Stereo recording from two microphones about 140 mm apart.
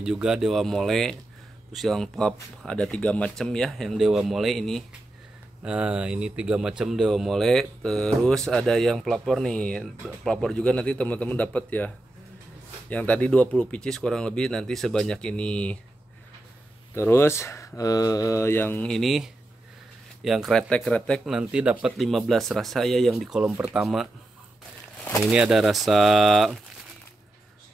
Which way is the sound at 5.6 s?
10° right (ahead or behind).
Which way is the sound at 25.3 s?
5° right (ahead or behind).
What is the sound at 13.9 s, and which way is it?
Speech, 5° left (ahead or behind).